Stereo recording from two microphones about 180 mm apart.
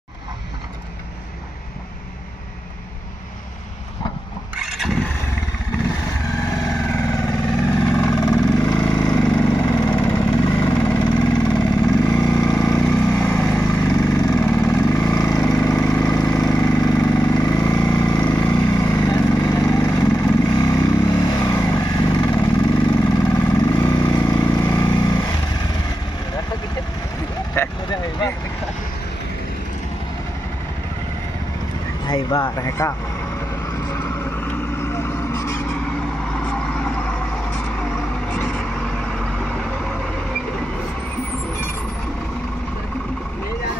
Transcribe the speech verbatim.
Hai ba mereka.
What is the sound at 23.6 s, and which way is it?
Vehicle, 25° left (ahead or behind).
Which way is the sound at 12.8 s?
5° left (ahead or behind).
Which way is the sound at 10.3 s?
25° left (ahead or behind).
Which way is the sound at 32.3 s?
15° left (ahead or behind).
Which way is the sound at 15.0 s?
20° left (ahead or behind).